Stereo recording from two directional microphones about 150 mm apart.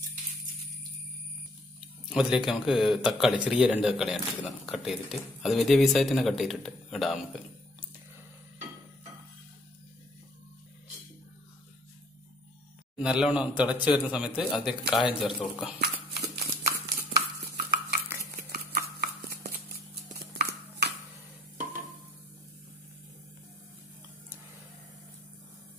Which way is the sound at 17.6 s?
90° right.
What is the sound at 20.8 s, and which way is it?
Tick-tock, 90° right.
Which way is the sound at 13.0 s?
5° right (ahead or behind).